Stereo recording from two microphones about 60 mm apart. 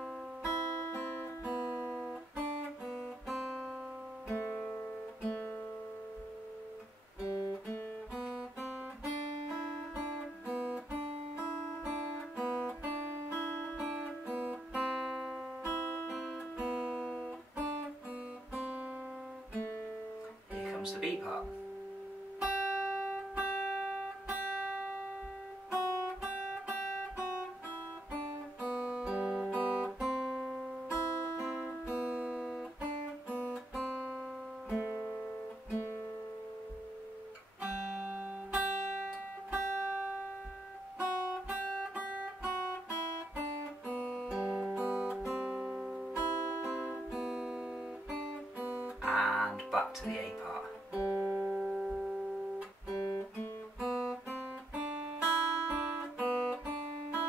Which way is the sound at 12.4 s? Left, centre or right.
Left.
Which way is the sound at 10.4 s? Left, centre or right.
Right.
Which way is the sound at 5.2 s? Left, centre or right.
Left.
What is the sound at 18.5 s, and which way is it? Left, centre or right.
Music, right.